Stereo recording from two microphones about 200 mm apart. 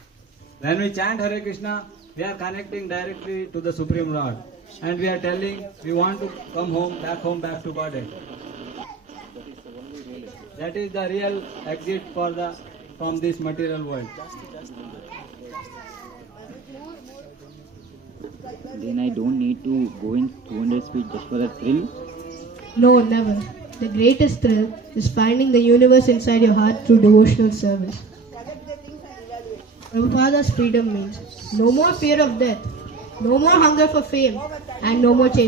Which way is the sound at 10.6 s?
50° left (ahead or behind).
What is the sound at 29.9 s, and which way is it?
A man's voice, 55° left (ahead or behind).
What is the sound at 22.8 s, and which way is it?
A woman's voice, 50° left (ahead or behind).